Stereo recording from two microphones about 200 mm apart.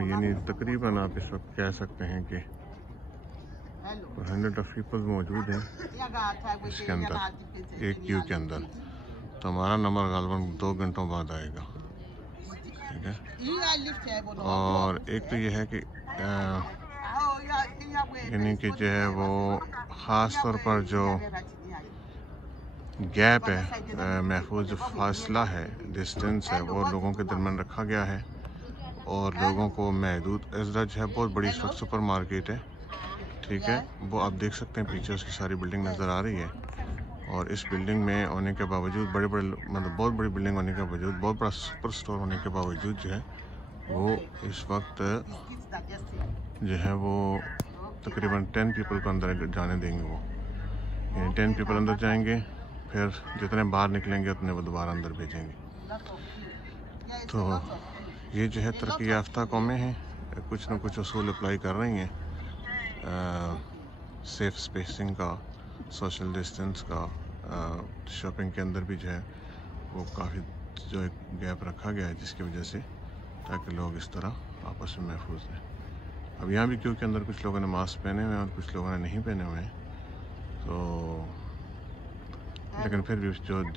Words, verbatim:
यानी तकरीबन आप इस वक्त कह सकते हैं कि हंड्रेड ऑफ पीपल मौजूद हैं इसके अंदर, एक क्यू के अंदर। तो हमारा नंबर गालबन दो घंटों बाद आएगा, ठीक है। और एक तो ये है कि यानी कि जो है वो ख़ास तौर पर जो गैप है, महफूज फासला है, डिस्टेंस है, वो लोगों के दरमियान रखा गया है और लोगों को महदूद अज़रा जो है बहुत बड़ी इस वक्त सुपर मार्केट है, ठीक है। वो आप देख सकते हैं पीछे उसकी सारी बिल्डिंग नज़र आ रही है। और इस बिल्डिंग में होने के बावजूद, बड़े बड़े मतलब बहुत बड़ी बिल्डिंग होने के बावजूद, बहुत बड़ा सुपर स्टोर होने के बावजूद जो है वो इस वक्त जो है वो तकरीबन टेन पीपल को अंदर जाने देंगे। वो यानी टेन पीपल अंदर जाएंगे, फिर जितने बाहर निकलेंगे उतने वो दोबारा अंदर भेजेंगे। तो ये जो है तरक्की याफ्ता कौमें हैं, कुछ ना कुछ असूल अप्लाई कर रही हैं, सेफ स्पेसिंग का, सोशल डिस्टेंस का। शॉपिंग के अंदर भी जो है वो काफ़ी जो एक गैप रखा गया है जिसकी वजह से, ताकि लोग इस तरह आपस में महफूज रहें। अब यहाँ भी क्यों के अंदर कुछ लोगों ने मास्क पहने हुए हैं और कुछ लोगों ने नहीं पहने हुए हैं, तो लेकिन फिर भी जो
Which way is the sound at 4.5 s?
10° right (ahead or behind).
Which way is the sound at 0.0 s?
10° right (ahead or behind).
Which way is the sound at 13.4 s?
25° right (ahead or behind).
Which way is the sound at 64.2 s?
Centre (ahead or behind).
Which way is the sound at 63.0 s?
Centre (ahead or behind).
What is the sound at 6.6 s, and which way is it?
A man's voice, 5° right (ahead or behind).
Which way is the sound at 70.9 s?
Centre (ahead or behind).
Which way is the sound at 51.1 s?
5° right (ahead or behind).